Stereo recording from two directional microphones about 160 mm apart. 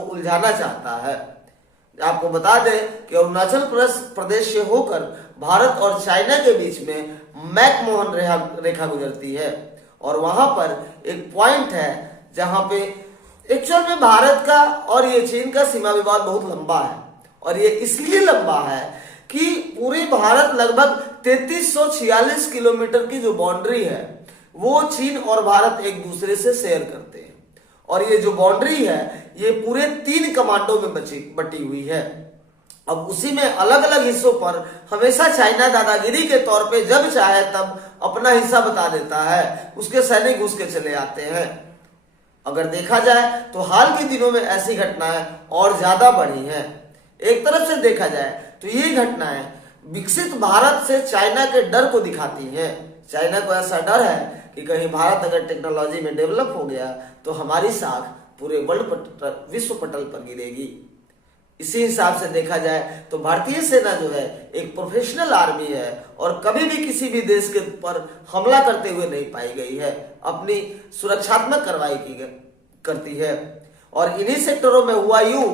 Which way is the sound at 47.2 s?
15° right (ahead or behind).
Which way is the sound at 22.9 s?
15° right (ahead or behind).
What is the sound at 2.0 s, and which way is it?
Speech, 15° right (ahead or behind).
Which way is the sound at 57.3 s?
15° right (ahead or behind).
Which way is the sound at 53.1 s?
20° right (ahead or behind).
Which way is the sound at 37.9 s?
15° right (ahead or behind).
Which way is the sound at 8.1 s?
15° right (ahead or behind).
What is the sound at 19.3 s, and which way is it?
A woman's voice, 20° right (ahead or behind).